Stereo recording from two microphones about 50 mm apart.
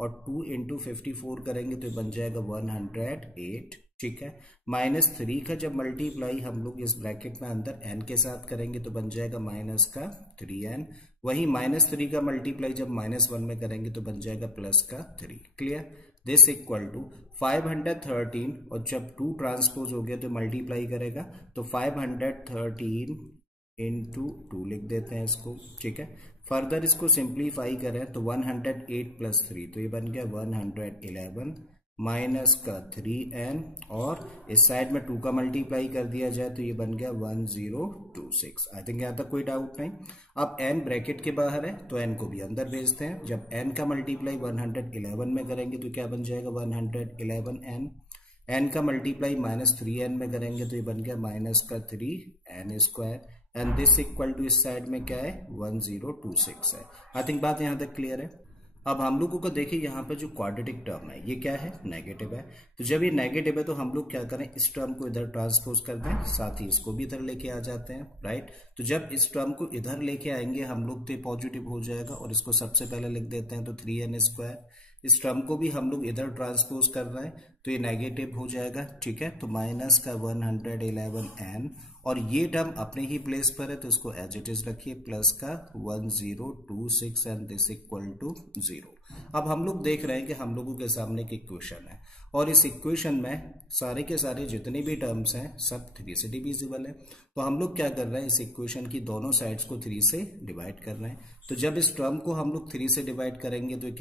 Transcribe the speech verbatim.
और two into fifty four करेंगे तो बन जाएगा वन हंड्रेड एट, ठीक है। माइनस थ्री का जब मल्टीप्लाई हम लोग इस ब्रैकेट में अंदर एन के साथ करेंगे तो बन जाएगा माइनस का थ्री एन, वही माइनस थ्री का मल्टीप्लाई जब माइनस वन में करेंगे तो बन जाएगा प्लस का three. Clear? This equal to five hundred thirteen और जब टू ट्रांसपोज हो गया तो मल्टीप्लाई करेगा तो five hundred thirteen into two लिख देते हैं इसको, ठीक है। फर्दर इसको सिंप्लीफाई करें तो one hundred eight plus three तो ये बन गया वन हंड्रेड इलेवन माइनस का थ्री एन और इस साइड में टू का मल्टीप्लाई कर दिया जाए तो ये बन गया one zero to six. I think यहाँ तक कोई डाउट नहीं। अब n ब्रैकेट के बाहर है तो n को भी अंदर भेजते हैं। जब n का मल्टीप्लाई वन हंड्रेड इलेवन में करेंगे तो क्या बन जाएगा one hundred eleven N, n का मल्टीप्लाई माइनस थ्री एन में करेंगे तो ये बन गया माइनस का three N square and this equal to इस साइड में क्या है वन जीरो टू सिक्स है। आई थिंक बात यहाँ तक क्लियर है। अब हम लोगों को देखिए यहाँ पर जो क्वाड्रेटिक टर्म है ये क्या है नेगेटिव है, तो जब ये नेगेटिव है तो हम लोग क्या करें इस टर्म को इधर ट्रांसपोज कर दें, साथ ही इसको भी इधर लेके आ जाते हैं, राइट। तो जब इस टर्म को इधर लेके आएंगे हम लोग तो पॉजिटिव हो जाएगा और इसको सबसे पहले लिख देते हैं तो थ्री एन स्क्वायर। इस टर्म को भी हम लोग इधर ट्रांसपोज कर रहे हैं तो ये नेगेटिव हो जाएगा, ठीक है। तो माइनस का वन हंड्रेड इलेवन एन और ये टर्म अपने ही प्लेस पर है तो इसको एज इट इज रखिए प्लस का one zero to six and this equal to zero. अब हम लोग देख रहे हैं कि हम लोगों के सामने एक इक्वेशन है और इस इक्वेशन में सारे के सारे जितने भी टर्म्स हैं सब थ्री से डिविजिबल है। तो हम लोग क्या कर रहे हैं इस इक्वेशन की दोनों साइड्स को थ्री से डिवाइड कर रहे हैं। तो जब इस टर्म को हम लोग थ्री से डिवाइड करेंगे तो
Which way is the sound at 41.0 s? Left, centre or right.
Left.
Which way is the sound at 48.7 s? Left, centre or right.
Centre.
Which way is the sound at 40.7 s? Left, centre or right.
Centre.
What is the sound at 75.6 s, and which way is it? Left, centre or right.
A man's voice, centre.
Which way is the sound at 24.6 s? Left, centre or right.
Centre.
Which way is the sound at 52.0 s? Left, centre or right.
Centre.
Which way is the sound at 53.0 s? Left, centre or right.
Centre.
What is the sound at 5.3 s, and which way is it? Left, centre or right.
A man's voice, centre.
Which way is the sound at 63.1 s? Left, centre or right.
Centre.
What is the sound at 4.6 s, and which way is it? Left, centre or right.
A man's voice, left.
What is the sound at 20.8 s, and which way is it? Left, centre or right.
Speech, centre.